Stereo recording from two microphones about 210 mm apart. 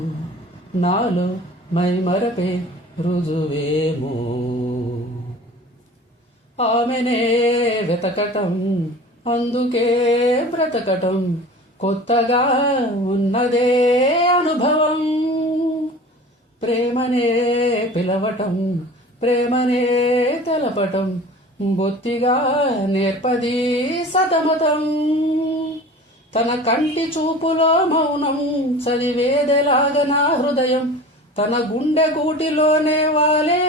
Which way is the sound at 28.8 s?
25° left (ahead or behind).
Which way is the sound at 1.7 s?
25° left (ahead or behind).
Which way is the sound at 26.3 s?
30° left (ahead or behind).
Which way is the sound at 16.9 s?
25° left (ahead or behind).